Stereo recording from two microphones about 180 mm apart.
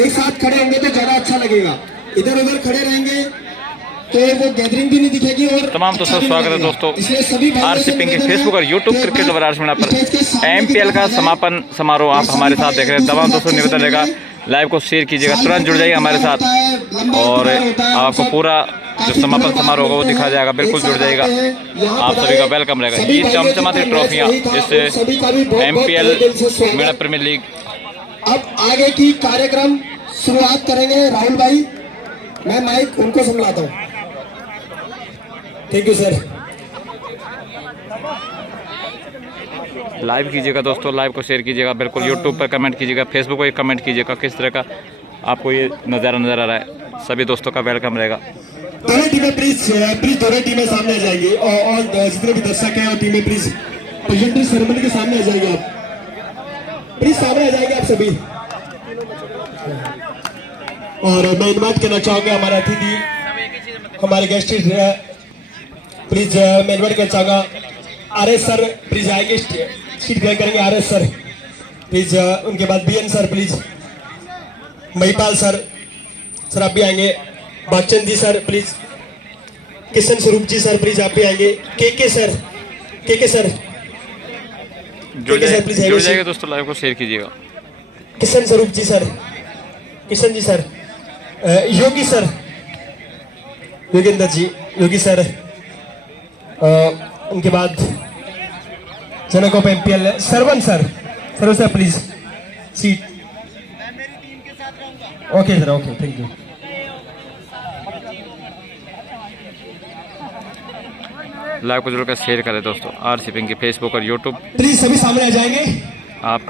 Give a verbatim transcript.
एक साथ खड़े होंगे तो ज्यादा अच्छा लगेगा। इधर उधर खड़े रहेंगे तो वो गैदरिंग भी नहीं दिखेगी। और तमाम दोस्तों स्वागत है दोस्तों आरसी पिंक के फेसबुक और यूट्यूब क्रिकेट वराज पर एमपीएल का समापन समारोह आप हमारे साथ देख रहे हैं। तमाम दोस्तों निवेदन रहेगा लाइव को शेयर कीजिएगा, तुरंत जुड़ जाइए हमारे साथ और आपको पूरा जो समापन समारोह होगा वो दिखा जाएगा। बिल्कुल जुड़ जाएगा, आप सभी का वेलकम रहेगा। ये चमचमाती ट्रॉफियाँ इस एमपीएल मेरा प्रीमियर लीग। अब आगे की कार्यक्रम शुरुआत करेंगे राहुल भाई, मैं माइक उनको संभालता हूँ। Thank you sir. लाइव कीजिएगा दोस्तों, लाइव को शेयर कीजिएगा, बिल्कुल यूट्यूब पर कमेंट कीजिएगा, फेसबुक पर कमेंट कीजिएगा किस तरह का आपको ये नज़ारा नज़र आ रहा है। सभी दोस्तों का वेलकम रहेगा। दोनों टीमें प्लीज प्लीज दोनों टीमें सामने आ जाएंगी और जितने भी दर्शक हैं और टीमें प्लीज प्रेजेंटेशन सेरेमनी के सामने आ जाएंगे। आप प्लीज सामने आ जाएंगे आप सभी। और मैं इन्वाइट करना चाहूँगा हमारे अतिथि हमारे गेस्ट प्लीज मैं इन्वाइट करना चाहूँगा आर एस सर प्लीज आएंगे, सीट ग्रहण करेंगे। आर एस सर प्लीज, उनके बाद B N sir please, Mahipal sir sir आप भी आएंगे, बागचंद जी सर प्लीज, किशन स्वरूप जी सर प्लीज आप भी आएंगे, के के सर के के सर जुड़ जाइए दोस्तों, लाइव को शेयर कीजिएगा। किशन स्वरूप जी सर, किशन जी सर, योगी सर, योगेंद्र जी, योगी सर, उनके बाद जनक of MPL Sarwan sir, Sarwan sir please seat. Okay sir, okay thank you. Live को जुड़कर शेयर करें दोस्तों आरसी पिंक की फेसबुक और यूट्यूब। प्लीज सभी सामने आ जाएंगे आप।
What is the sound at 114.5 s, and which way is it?
A man's voice, 50° right (ahead or behind).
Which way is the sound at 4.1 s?
45° left (ahead or behind).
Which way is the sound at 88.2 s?
40° left (ahead or behind).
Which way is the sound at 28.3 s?
60° left (ahead or behind).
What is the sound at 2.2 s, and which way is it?
A man's voice, 55° left (ahead or behind).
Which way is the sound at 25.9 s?
5° right (ahead or behind).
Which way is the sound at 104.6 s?
85° left.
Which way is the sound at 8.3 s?
5° left (ahead or behind).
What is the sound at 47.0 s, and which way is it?
A man's voice, centre (ahead or behind).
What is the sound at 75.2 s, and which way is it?
A man's voice, 20° left (ahead or behind).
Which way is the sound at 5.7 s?
5° left (ahead or behind).